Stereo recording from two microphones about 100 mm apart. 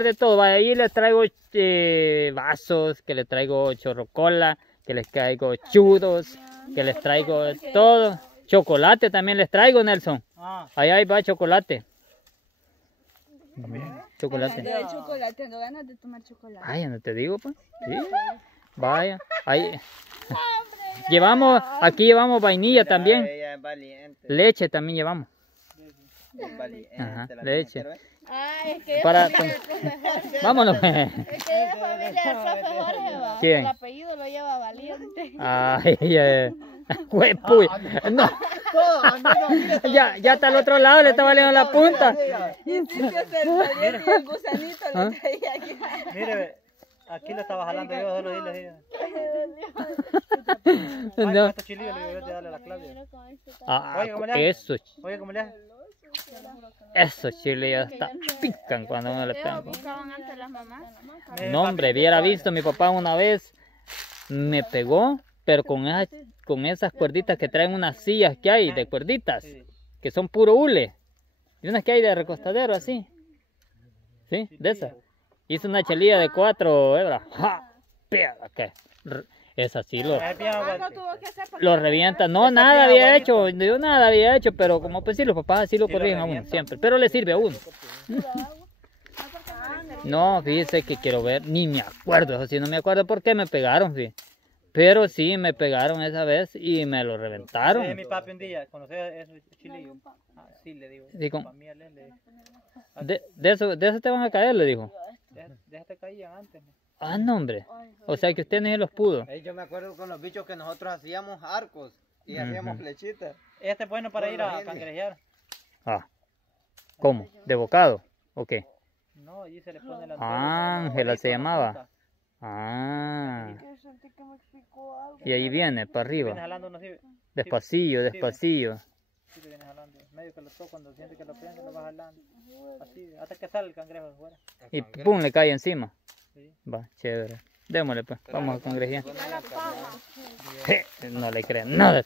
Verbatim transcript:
De todo, ahí les traigo eh, vasos, que les traigo chorrocola, que les traigo chudos, que les traigo todo. Chocolate también les traigo, Nelson. Ahí, ahí va chocolate. También. Chocolate. De chocolate, no ganas de tomar chocolate. Vaya, no te digo, pues. Sí. Vaya, ahí. Llevamos, aquí llevamos vainilla también. Leche también llevamos. Ajá, leche. Ah, es que para vámonos. Es que es familia del profe Jorge, va. ¿Quién? El apellido lo lleva Valiente. Ay, eh. Huepuy. No. Ya, ya está al otro lado, le está valiendo la punta. Y el gusanito lo traía aquí. Mire, aquí lo estaba jalando yo, solo dile. No. Estos chilillos le voy a darle la clave. Ah, eso. Oye, ¿cómo le hace? Esos chiles hasta pican cuando uno le pega. No, hombre, hubiera visto mi papá una vez, me pegó, pero con esas, con esas cuerditas que traen unas sillas que hay de cuerditas, que son puro hule, y unas que hay de recostadero así, ¿sí? De esas. Hizo una chelilla de cuatro hebras. ¡Ja! ¡Pega! ¿Qué? Es así, lo, lo revienta. No, nada había hecho, yo nada había hecho, pero como pues sí, los papás así lo corrigen a uno siempre, pero le sirve a uno. No, fíjese que quiero ver, ni me acuerdo, eso sí, no me acuerdo por qué me pegaron, fíjese. Pero sí, me pegaron esa vez y me lo reventaron. Sí, mi papi un día, ¿conoces esos chilillos? Ah, sí, le digo. Sí, con... de, de, eso, de eso te van a caer, le dijo. De, de eso te caían antes. Ah, no, hombre. O sea que usted no se los pudo. Yo me acuerdo con los bichos que nosotros hacíamos arcos y uh-huh. hacíamos flechitas. Este es bueno para ir a cangrejear. Ah. ¿Cómo? ¿De bocado? ¿O qué? No, allí se le pone la... Ah, Ángela se llamaba. Ah. Y ahí viene, para arriba. Despacillo, despacillo. Sí, le viene jalando. Medio que lo toca, cuando siente que lo prende, lo va jalando. Así, hasta que sale el cangrejo de fuera. Y pum, le cae encima. Sí. Va, chévere. Démosle pues, vamos a cangrejear. No le creen nada.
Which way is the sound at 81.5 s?
55° left (ahead or behind).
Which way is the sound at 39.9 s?
35° left (ahead or behind).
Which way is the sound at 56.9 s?
50° left (ahead or behind).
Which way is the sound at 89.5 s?
50° left (ahead or behind).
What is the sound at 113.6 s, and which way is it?
Speech, 5° left (ahead or behind).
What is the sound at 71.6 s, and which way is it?
Speech, 45° left (ahead or behind).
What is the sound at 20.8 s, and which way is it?
Speech, 45° left (ahead or behind).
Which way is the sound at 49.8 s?
45° left (ahead or behind).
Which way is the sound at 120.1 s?
30° left (ahead or behind).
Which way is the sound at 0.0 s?
40° left (ahead or behind).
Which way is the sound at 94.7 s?
50° left (ahead or behind).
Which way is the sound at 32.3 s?
90° left.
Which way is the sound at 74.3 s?
45° left (ahead or behind).